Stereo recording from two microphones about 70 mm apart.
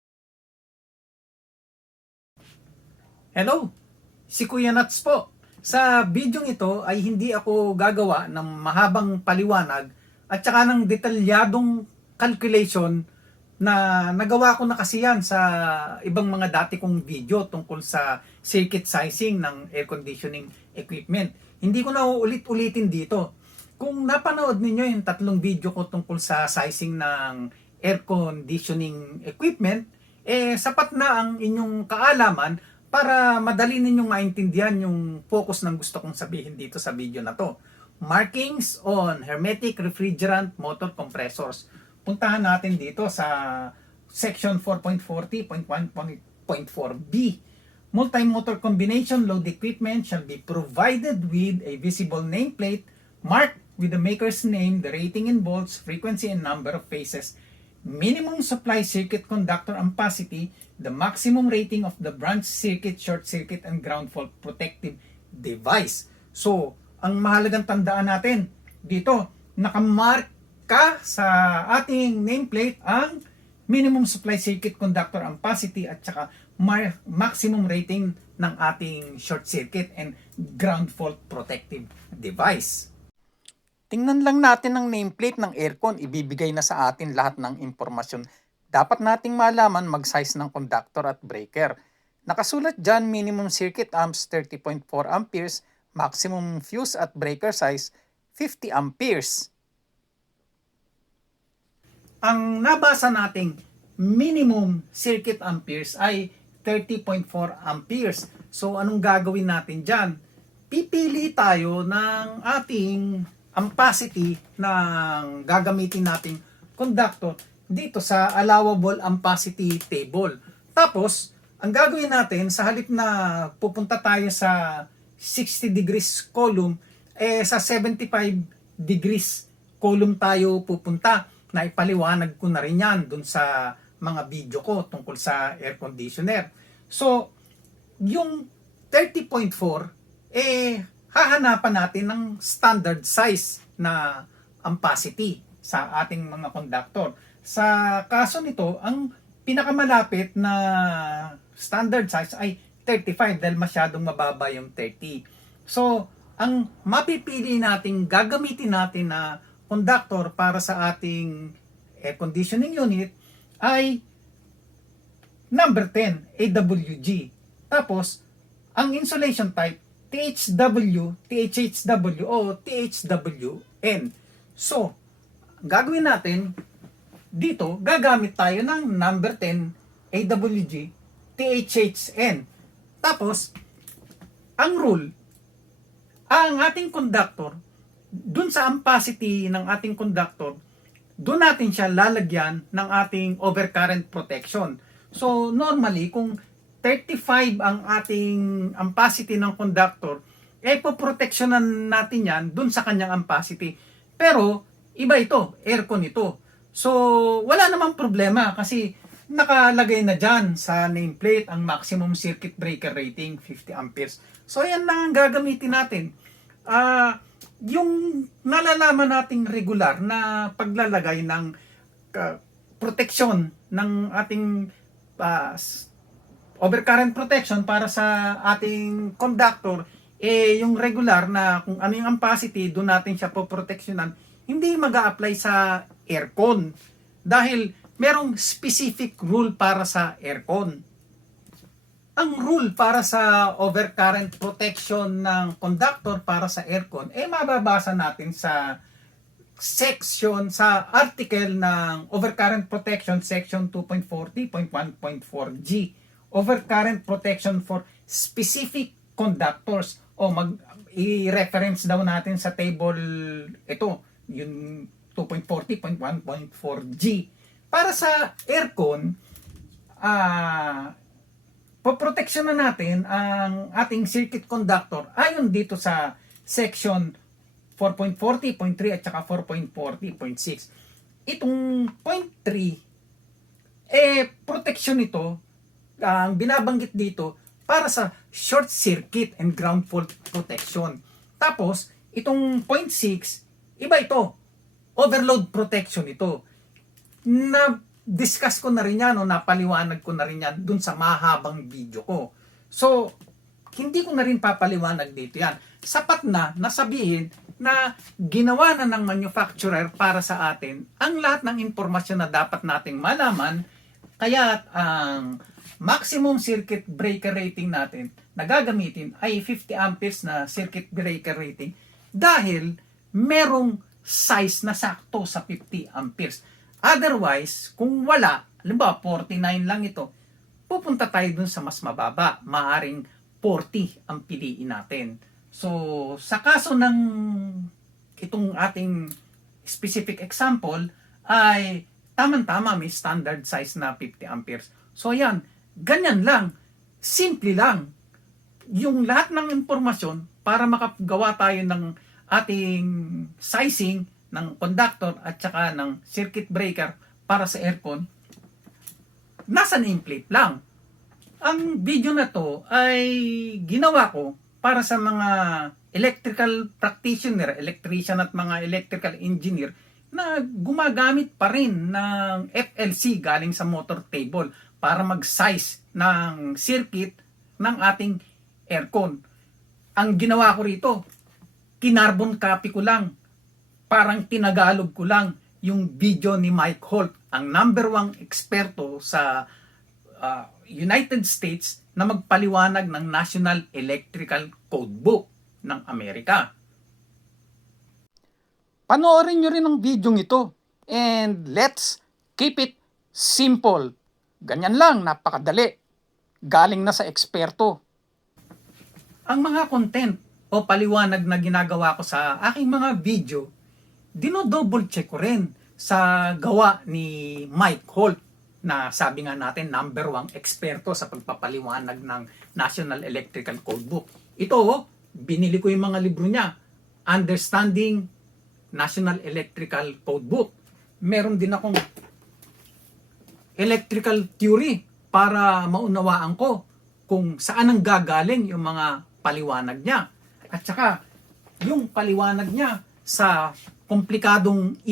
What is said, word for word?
Hello, si Kuya Nats po. Sa video ito ay hindi ako gagawa ng mahabang paliwanag at saka ng detalyadong calculation na nagawa ko na kasi yan sa ibang mga dati kong video tungkol sa circuit sizing ng air conditioning equipment. Hindi ko na uulit-ulitin dito. Kung napanood ninyo yung tatlong video ko tungkol sa sizing ng air conditioning equipment, eh sapat na ang inyong kaalaman para madali ninyong maintindihan yung focus ng gusto kong sabihin dito sa video na to. Markings on hermetic refrigerant motor compressors. Puntahan natin dito sa section four point forty point one point four B. Multi-motor combination load equipment shall be provided with a visible nameplate marked with the maker's name, the rating in volts, frequency and number of phases, minimum supply circuit conductor ampacity, the maximum rating of the branch circuit, short circuit, and ground fault protective device. So, ang mahalagang tandaan natin dito, nakamarka sa ating nameplate ang minimum supply circuit conductor ampacity at saka maximum rating ng ating short circuit and ground fault protective device. Tingnan lang natin ang nameplate ng aircon, ibibigay na sa atin lahat ng impormasyon. Dapat nating malaman mag-size ng conductor at breaker. Nakasulat dyan, minimum circuit amps thirty point four amperes, maximum fuse at breaker size fifty amperes. Ang nabasa nating minimum circuit amperes ay thirty point four amperes. So anong gagawin natin dyan? Pipili tayo ng ating ampacity ng gagamitin nating conductor dito sa allowable ampacity table. Tapos, ang gagawin natin, sa halip na pupunta tayo sa sixty degrees column, eh sa seventy-five degrees column tayo pupunta. Na ipaliwanag ko na rin yan dun sa mga video ko tungkol sa air conditioner. So, yung thirty point four, eh hahanapan natin ng standard size na ampacity sa ating mga conductor. Sa kaso nito, ang pinakamalapit na standard size ay thirty-five dahil masyadong mababa yung thirty. So, ang mapipili natin, gagamitin natin na conductor para sa ating air conditioning unit ay number ten, A W G. Tapos, ang insulation type, T H W, T H H W o T H W N. So, gagawin natin dito, gagamit tayo ng number ten, A W G, T H H N. Tapos, ang rule, ang ating conductor, dun sa ampacity ng ating conductor, dun natin siya lalagyan ng ating overcurrent protection. So, normally, kung thirty-five ang ating ampacity ng conductor, eh, poproteksyonan natin yan dun sa kanyang ampacity. Pero, iba ito, aircon ito. So, wala namang problema kasi nakalagay na dyan sa nameplate ang maximum circuit breaker rating, fifty amperes. So, yan lang ang gagamitin natin. Uh, yung nalalaman nating regular na paglalagay ng uh, protection ng ating uh, overcurrent protection para sa ating conductor, eh, yung regular na kung ano yung ampacity, doon natin siya poproteksyonan, hindi mag-a-apply sa aircon dahil merong specific rule para sa aircon. ang rule para sa overcurrent protection ng conductor para sa aircon, eh mababasa natin sa section, sa article ng overcurrent protection section two point forty point one point four G. Overcurrent protection for specific conductors. O mag i-reference daw natin sa table ito, yung two point forty point one point four G. Para sa aircon, ah uh, poproteksyon na natin ang ating circuit conductor ayon dito sa section four point forty point three at saka four point forty point six. Itong point three, eh, proteksyon ito, ang binabanggit dito, para sa short circuit and ground fault protection. Tapos, itong point six, iba ito, overload protection ito. Na discuss ko na rin yan, no, napaliwanag ko na rin yan dun sa mahabang video ko. So, hindi ko na rin papaliwanag dito yan. Sapat na nasabihin na ginawa na ng manufacturer para sa atin ang lahat ng impormasyon na dapat nating malaman, kaya ang maximum circuit breaker rating natin na gagamitin ay fifty amperes na circuit breaker rating dahil merong size na sakto sa fifty amperes. Otherwise, kung wala, halimbawa forty-nine lang ito, pupunta tayo dun sa mas mababa. Maaring forty ang piliin natin. So, sa kaso ng itong ating specific example, ay tamang-tama may standard size na fifty amperes. So, yan. Ganyan lang. Simple lang. Yung lahat ng impormasyon para makagawa tayo ng ating sizing ng conductor at saka ng circuit breaker para sa aircon, nasa nameplate lang. Ang video na to ay ginawa ko para sa mga electrical practitioner, electrician at mga electrical engineer na gumagamit pa rin ng F L C galing sa motor table para mag-size ng circuit ng ating aircon. Ang ginawa ko rito, kinarbon copy ko lang, parang tinagalog ko lang yung video ni Mike Holt, ang number one eksperto sa uh, United States na magpaliwanag ng National Electrical Codebook ng Amerika. Panoorin nyo rin ang video ito and let's keep it simple. Ganyan lang, napakadali. Galing na sa eksperto. Ang mga content o paliwanag na ginagawa ko sa aking mga video, dino-double check ko rin sa gawa ni Mike Holt na sabi nga natin number one eksperto sa pagpapaliwanag ng National Electrical Codebook. Ito, binili ko yung mga libro niya. Understanding National Electrical Codebook. Meron din akong electrical theory para maunawaan ko kung saan ang gagaling yung mga paliwanag niya. At saka, yung paliwanag niya sa komplikadong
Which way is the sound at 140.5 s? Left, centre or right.
Left.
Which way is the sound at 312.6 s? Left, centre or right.
Right.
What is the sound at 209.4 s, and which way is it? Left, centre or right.
Speech, right.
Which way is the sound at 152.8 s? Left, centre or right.
Left.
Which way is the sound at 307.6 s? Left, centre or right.
Left.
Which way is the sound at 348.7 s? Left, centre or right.
Right.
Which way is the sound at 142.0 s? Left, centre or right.
Left.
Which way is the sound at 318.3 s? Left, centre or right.
Right.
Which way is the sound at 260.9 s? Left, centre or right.
Left.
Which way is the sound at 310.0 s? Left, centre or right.
Right.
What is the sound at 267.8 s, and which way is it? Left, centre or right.
Speech, left.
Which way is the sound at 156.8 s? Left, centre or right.
Left.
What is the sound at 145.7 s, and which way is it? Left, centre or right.
Speech, left.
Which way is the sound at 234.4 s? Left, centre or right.
Right.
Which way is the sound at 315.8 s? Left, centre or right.
Right.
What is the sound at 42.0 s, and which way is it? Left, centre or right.
Speech, left.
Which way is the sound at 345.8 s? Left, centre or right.
Right.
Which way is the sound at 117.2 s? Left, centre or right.
Left.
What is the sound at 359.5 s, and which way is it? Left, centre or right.
A woman's voice, right.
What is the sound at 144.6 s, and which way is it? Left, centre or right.
Speech, left.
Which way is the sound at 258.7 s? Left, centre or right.
Left.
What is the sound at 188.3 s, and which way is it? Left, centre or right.
Speech, right.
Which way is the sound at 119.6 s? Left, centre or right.
Left.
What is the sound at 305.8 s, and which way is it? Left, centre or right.
Speech, left.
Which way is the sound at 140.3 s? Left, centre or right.
Left.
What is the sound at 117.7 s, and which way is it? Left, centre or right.
Speech, left.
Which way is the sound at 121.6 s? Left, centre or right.
Left.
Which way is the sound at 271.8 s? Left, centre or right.
Left.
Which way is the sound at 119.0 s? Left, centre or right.
Left.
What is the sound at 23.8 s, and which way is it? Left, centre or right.
Speech, left.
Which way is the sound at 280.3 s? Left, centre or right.
Left.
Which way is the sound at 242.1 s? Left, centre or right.
Left.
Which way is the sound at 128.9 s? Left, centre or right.
Centre.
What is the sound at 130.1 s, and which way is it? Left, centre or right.
Speech, left.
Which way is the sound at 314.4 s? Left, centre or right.
Centre.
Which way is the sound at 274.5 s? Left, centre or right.
Left.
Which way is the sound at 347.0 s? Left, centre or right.
Right.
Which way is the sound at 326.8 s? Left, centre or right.
Right.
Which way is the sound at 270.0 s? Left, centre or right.
Left.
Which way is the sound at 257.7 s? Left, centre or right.
Left.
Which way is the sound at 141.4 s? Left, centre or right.
Left.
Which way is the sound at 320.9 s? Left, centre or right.
Right.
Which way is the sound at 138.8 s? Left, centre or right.
Left.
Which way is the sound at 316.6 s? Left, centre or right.
Right.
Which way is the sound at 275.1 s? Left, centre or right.
Left.